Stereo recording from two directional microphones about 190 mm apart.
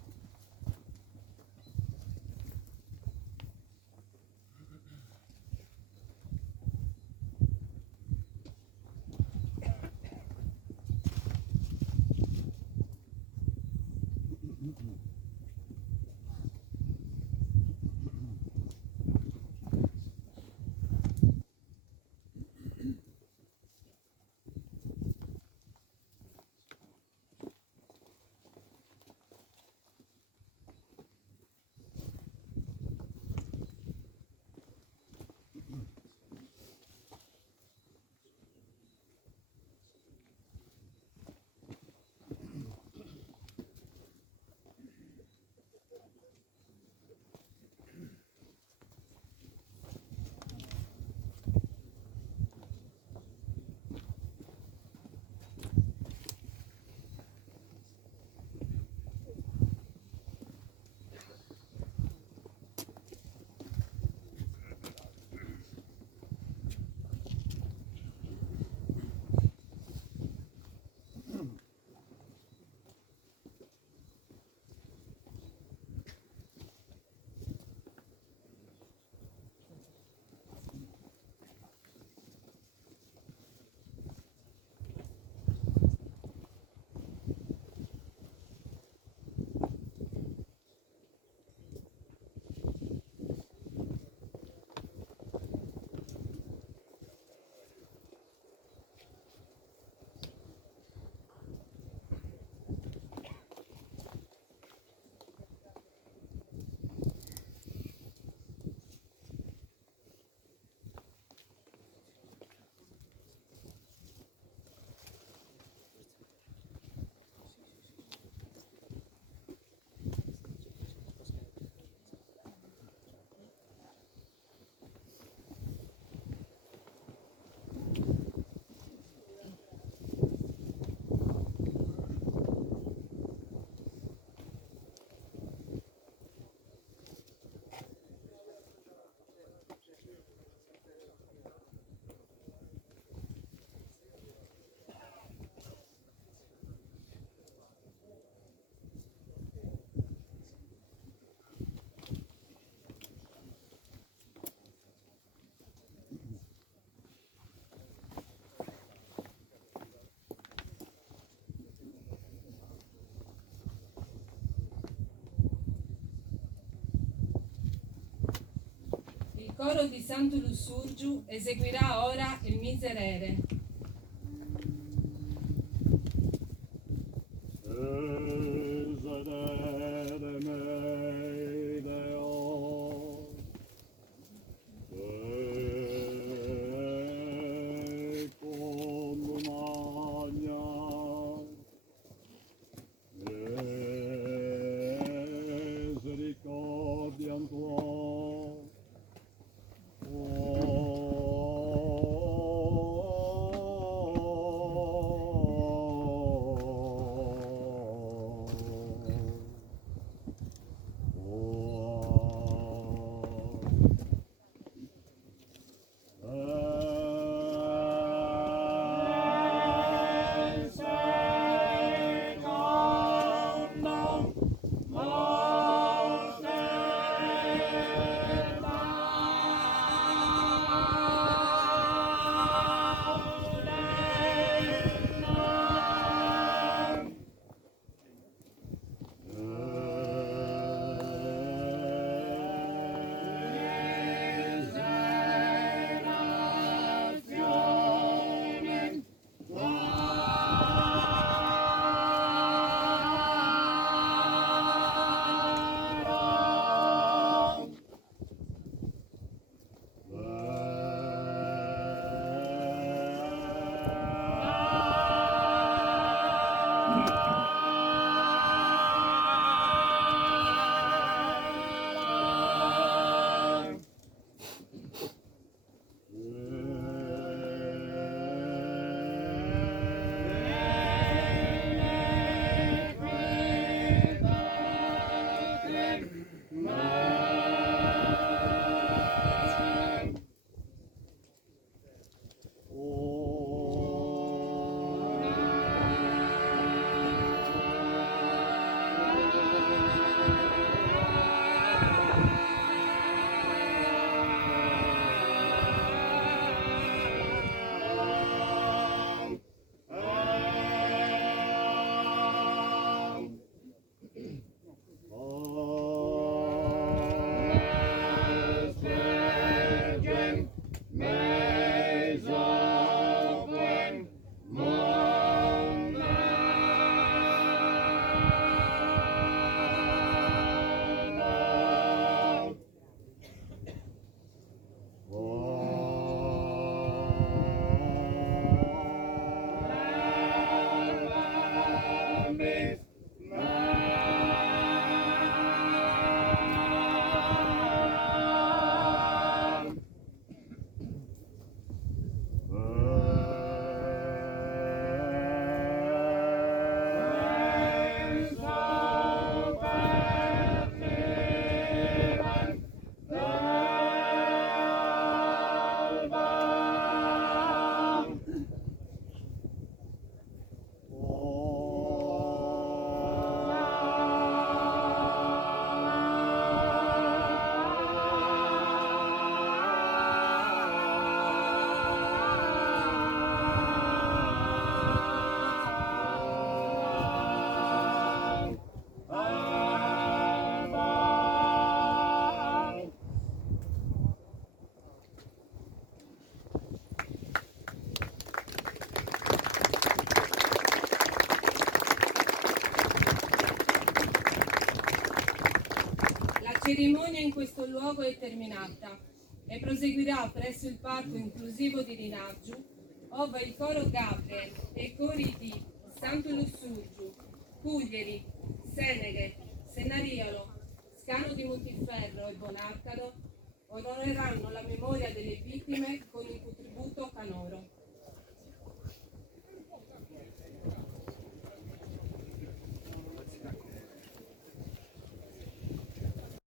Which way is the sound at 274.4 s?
25° right (ahead or behind).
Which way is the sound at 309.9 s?
35° right (ahead or behind).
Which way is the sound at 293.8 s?
55° right (ahead or behind).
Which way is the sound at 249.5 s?
40° right (ahead or behind).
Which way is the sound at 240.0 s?
15° right (ahead or behind).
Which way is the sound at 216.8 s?
5° right (ahead or behind).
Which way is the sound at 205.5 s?
Centre (ahead or behind).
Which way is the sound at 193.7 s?
50° right (ahead or behind).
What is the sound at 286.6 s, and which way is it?
Choir, 55° right (ahead or behind).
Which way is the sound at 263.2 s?
5° right (ahead or behind).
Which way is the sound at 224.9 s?
10° right (ahead or behind).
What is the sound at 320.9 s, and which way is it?
Sheep, 55° right (ahead or behind).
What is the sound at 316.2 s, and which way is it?
Music, 45° right (ahead or behind).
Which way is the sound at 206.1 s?
10° right (ahead or behind).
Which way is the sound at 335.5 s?
55° right (ahead or behind).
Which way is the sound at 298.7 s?
60° right (ahead or behind).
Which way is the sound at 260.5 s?
20° right (ahead or behind).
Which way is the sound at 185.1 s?
55° right (ahead or behind).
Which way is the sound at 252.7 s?
15° right (ahead or behind).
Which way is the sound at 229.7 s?
40° right (ahead or behind).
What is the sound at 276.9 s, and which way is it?
Music, 10° right (ahead or behind).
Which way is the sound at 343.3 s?
55° right (ahead or behind).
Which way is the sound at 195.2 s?
55° right (ahead or behind).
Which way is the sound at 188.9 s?
45° right (ahead or behind).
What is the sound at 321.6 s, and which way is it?
Choir, 55° right (ahead or behind).